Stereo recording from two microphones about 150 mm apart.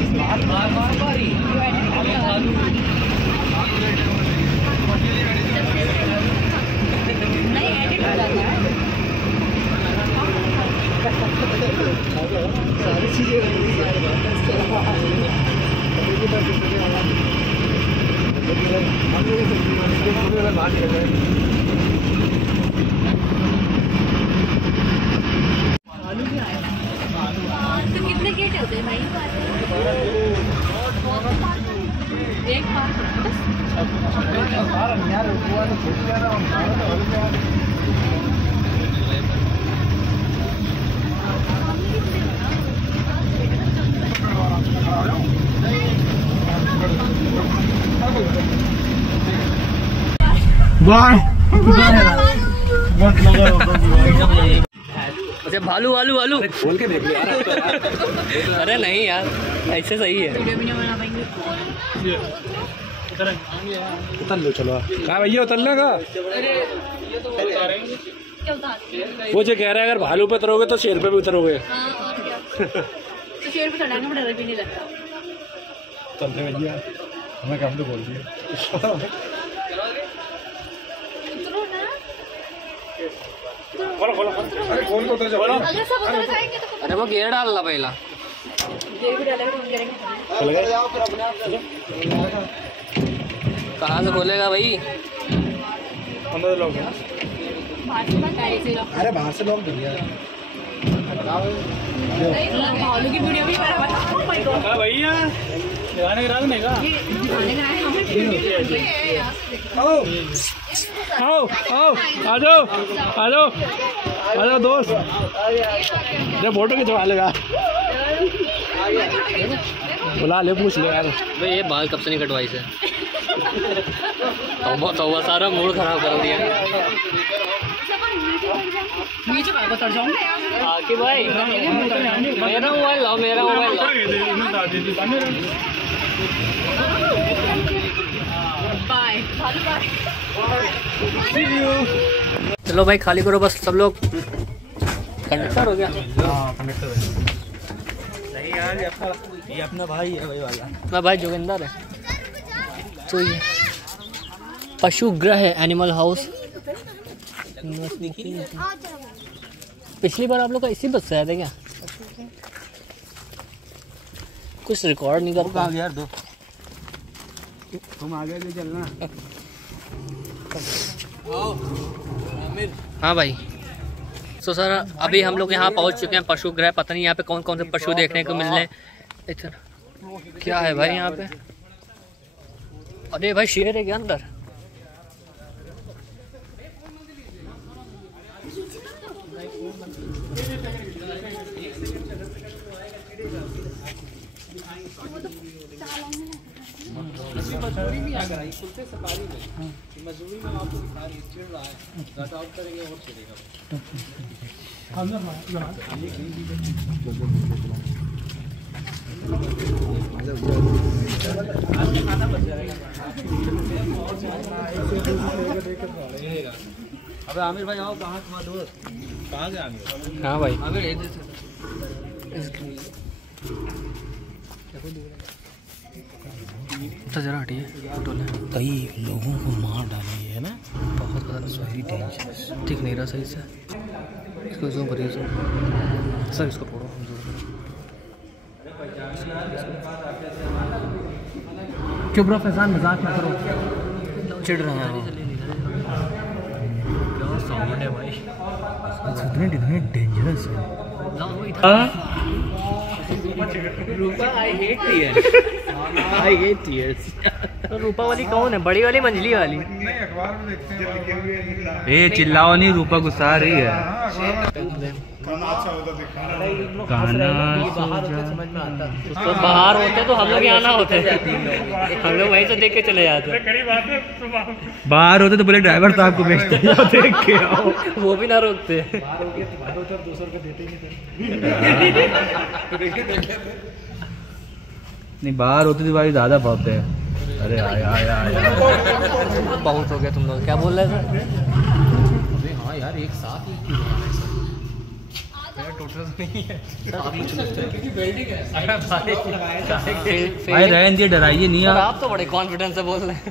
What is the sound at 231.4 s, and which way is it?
Speech, 75° right (ahead or behind).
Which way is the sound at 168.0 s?
20° right (ahead or behind).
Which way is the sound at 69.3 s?
40° left (ahead or behind).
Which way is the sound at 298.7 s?
20° right (ahead or behind).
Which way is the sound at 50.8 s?
10° left (ahead or behind).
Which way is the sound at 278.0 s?
20° right (ahead or behind).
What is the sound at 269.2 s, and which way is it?
A man's voice, 30° right (ahead or behind).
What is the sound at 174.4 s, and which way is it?
A man's voice, 5° right (ahead or behind).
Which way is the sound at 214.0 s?
45° right (ahead or behind).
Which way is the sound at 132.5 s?
30° left (ahead or behind).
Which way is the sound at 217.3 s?
5° right (ahead or behind).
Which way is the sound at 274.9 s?
15° right (ahead or behind).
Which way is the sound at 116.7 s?
40° left (ahead or behind).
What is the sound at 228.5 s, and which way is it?
Speech, 85° right.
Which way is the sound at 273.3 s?
5° right (ahead or behind).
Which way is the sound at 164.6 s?
35° right (ahead or behind).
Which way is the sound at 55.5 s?
15° left (ahead or behind).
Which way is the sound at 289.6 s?
5° right (ahead or behind).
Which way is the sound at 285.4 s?
20° right (ahead or behind).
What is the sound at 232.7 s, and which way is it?
Speech, centre (ahead or behind).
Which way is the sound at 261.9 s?
30° right (ahead or behind).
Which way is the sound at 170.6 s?
25° right (ahead or behind).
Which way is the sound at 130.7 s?
20° left (ahead or behind).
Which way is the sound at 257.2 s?
35° left (ahead or behind).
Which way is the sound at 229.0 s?
60° right (ahead or behind).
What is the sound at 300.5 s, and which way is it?
Speech, 30° right (ahead or behind).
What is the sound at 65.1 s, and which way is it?
A man's voice, 85° left.